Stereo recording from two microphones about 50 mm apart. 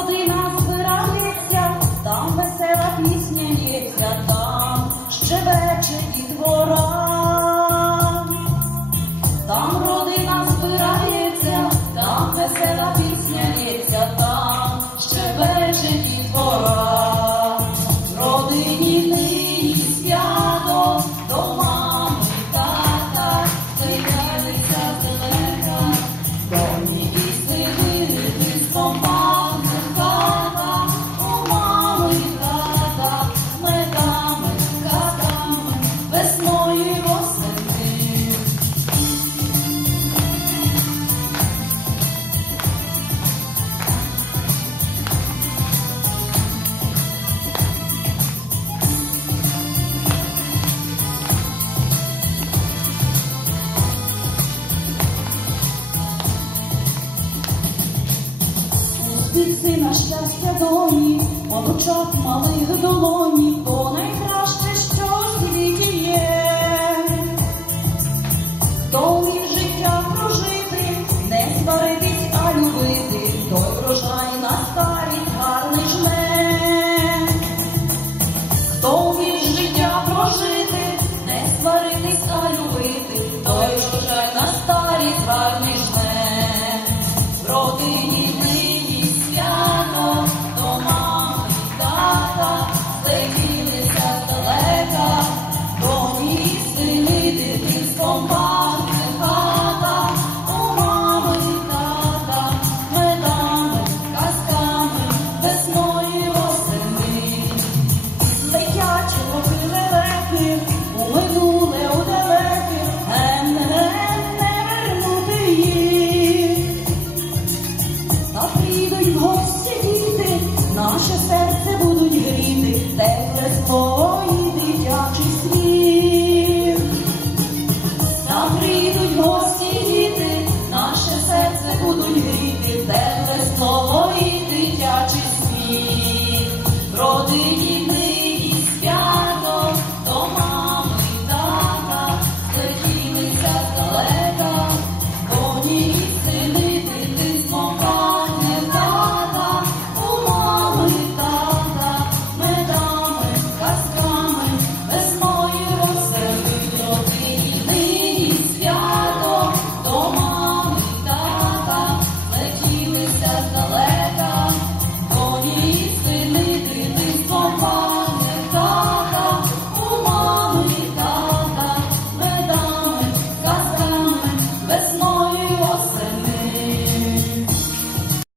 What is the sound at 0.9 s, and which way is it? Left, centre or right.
Music, right.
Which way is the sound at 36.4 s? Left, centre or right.
Right.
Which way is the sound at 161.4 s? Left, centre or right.
Right.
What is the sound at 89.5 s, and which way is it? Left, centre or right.
Music, right.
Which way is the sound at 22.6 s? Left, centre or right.
Right.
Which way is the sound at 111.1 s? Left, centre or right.
Right.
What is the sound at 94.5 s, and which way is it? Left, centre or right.
Music, right.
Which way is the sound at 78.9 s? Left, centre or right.
Right.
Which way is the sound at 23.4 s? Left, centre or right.
Right.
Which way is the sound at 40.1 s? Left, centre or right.
Right.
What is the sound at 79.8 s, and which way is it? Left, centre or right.
Music, left.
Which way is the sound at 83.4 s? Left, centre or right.
Left.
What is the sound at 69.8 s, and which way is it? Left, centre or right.
Music, left.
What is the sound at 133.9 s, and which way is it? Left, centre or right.
Music, right.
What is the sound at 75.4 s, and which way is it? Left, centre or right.
Music, right.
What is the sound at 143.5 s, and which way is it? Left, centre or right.
Music, right.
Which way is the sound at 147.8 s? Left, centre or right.
Right.